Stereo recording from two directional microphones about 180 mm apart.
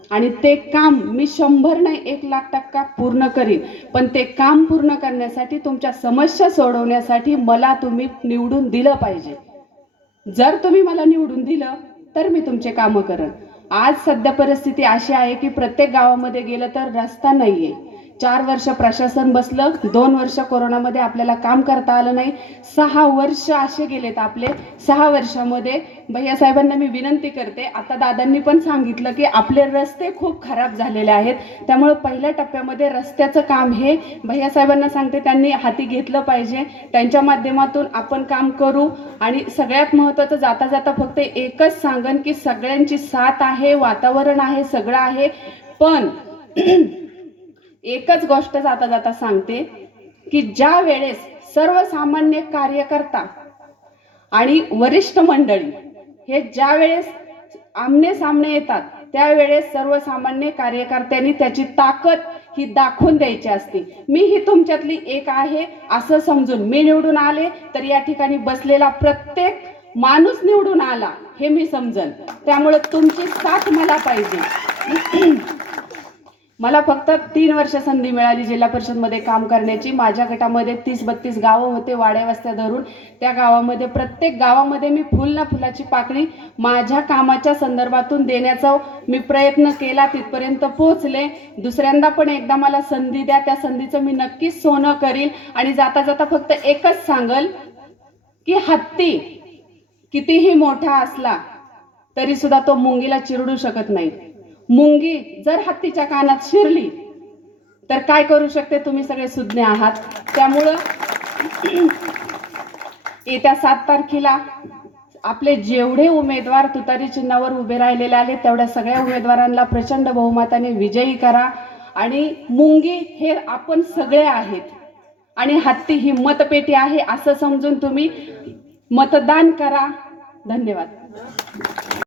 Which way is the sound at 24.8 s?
35° left (ahead or behind).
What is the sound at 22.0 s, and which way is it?
A woman's voice, 40° left (ahead or behind).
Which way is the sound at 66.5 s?
35° left (ahead or behind).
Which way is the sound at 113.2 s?
35° left (ahead or behind).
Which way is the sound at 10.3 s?
40° left (ahead or behind).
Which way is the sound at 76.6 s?
35° left (ahead or behind).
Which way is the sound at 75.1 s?
35° left (ahead or behind).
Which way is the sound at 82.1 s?
35° left (ahead or behind).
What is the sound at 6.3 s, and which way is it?
A woman's voice, 35° left (ahead or behind).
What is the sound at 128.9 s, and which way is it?
A woman's voice, 35° left (ahead or behind).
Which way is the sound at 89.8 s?
35° left (ahead or behind).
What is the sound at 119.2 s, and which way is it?
A woman's voice, 35° left (ahead or behind).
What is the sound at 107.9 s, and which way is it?
A woman's voice, 35° left (ahead or behind).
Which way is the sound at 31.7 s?
40° left (ahead or behind).